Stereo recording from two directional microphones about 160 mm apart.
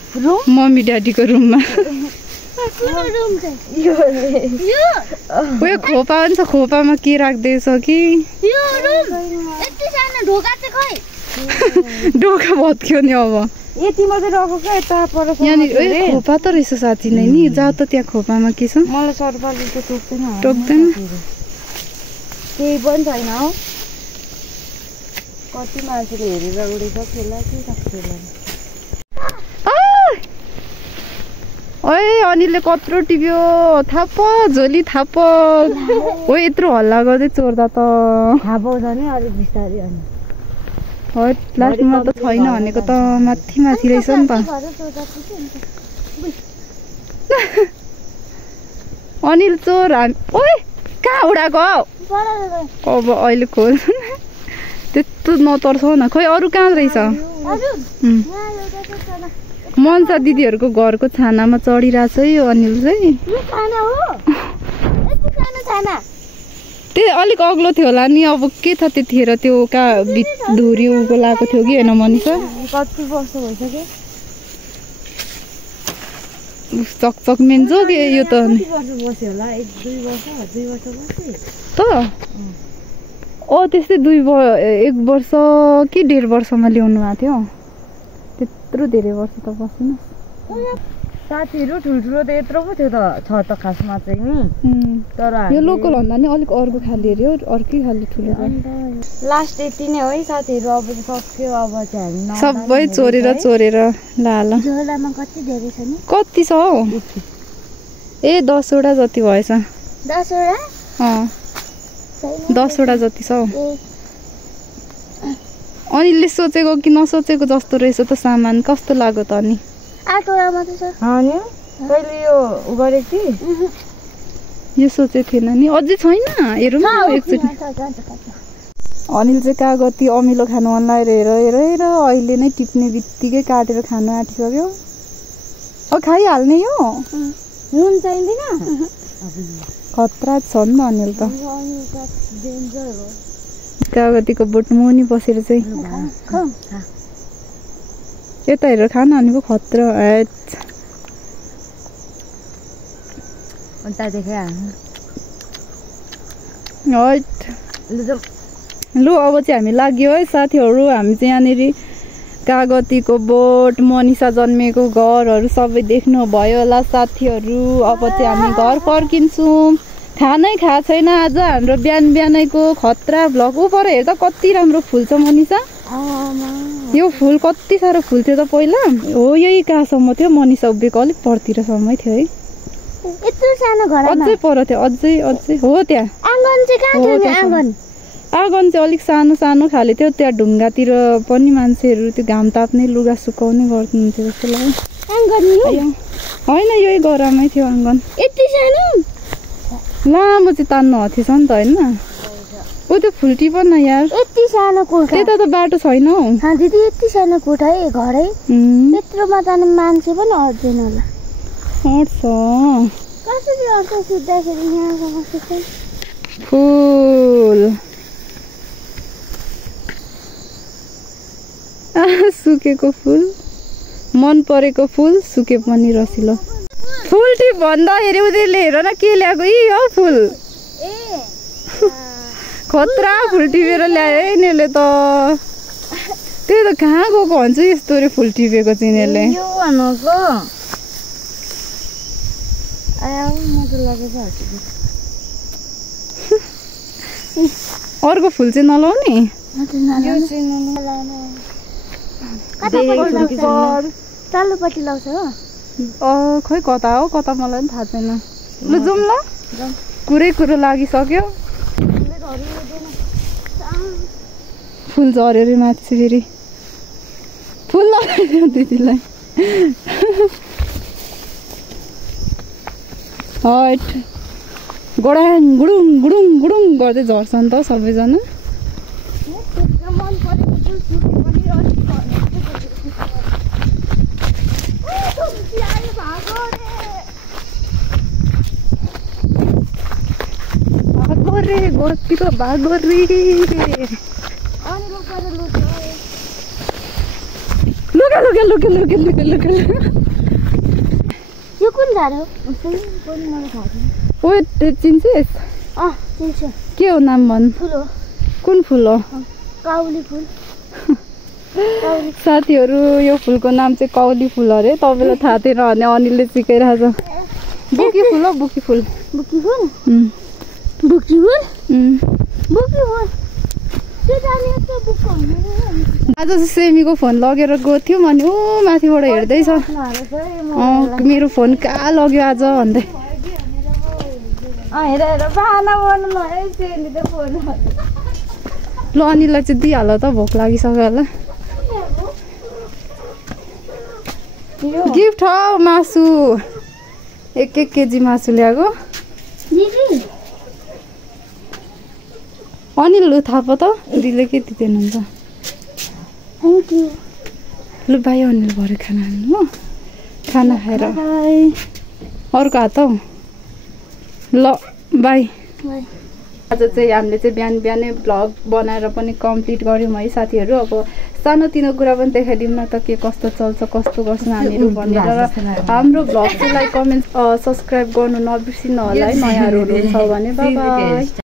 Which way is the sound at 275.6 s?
30° right (ahead or behind).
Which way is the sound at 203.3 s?
25° left (ahead or behind).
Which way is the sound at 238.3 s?
15° left (ahead or behind).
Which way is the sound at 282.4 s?
5° right (ahead or behind).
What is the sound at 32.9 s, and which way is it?
Speech, 5° left (ahead or behind).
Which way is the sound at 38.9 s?
25° right (ahead or behind).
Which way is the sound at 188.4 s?
35° left (ahead or behind).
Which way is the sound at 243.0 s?
5° right (ahead or behind).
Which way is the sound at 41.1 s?
5° left (ahead or behind).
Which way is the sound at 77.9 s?
20° left (ahead or behind).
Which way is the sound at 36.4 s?
20° left (ahead or behind).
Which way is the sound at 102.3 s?
10° left (ahead or behind).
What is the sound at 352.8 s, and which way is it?
Speech, 10° left (ahead or behind).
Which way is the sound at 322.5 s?
5° left (ahead or behind).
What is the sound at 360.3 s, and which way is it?
Speech, 15° left (ahead or behind).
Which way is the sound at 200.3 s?
25° left (ahead or behind).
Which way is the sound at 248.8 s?
25° left (ahead or behind).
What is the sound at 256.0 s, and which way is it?
Speech, 10° right (ahead or behind).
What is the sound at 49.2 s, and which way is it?
Speech, 20° left (ahead or behind).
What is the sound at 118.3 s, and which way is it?
Speech, 10° left (ahead or behind).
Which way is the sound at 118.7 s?
10° right (ahead or behind).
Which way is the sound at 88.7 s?
15° left (ahead or behind).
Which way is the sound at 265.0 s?
30° right (ahead or behind).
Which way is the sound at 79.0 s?
90° right.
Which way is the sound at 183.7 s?
35° left (ahead or behind).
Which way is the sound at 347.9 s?
20° left (ahead or behind).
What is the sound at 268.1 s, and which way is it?
Speech, 40° right (ahead or behind).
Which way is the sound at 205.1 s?
35° left (ahead or behind).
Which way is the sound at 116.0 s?
10° left (ahead or behind).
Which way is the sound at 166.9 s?
25° left (ahead or behind).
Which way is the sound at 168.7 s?
30° left (ahead or behind).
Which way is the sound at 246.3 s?
10° right (ahead or behind).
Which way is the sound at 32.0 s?
5° left (ahead or behind).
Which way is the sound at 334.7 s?
20° left (ahead or behind).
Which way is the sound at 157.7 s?
5° left (ahead or behind).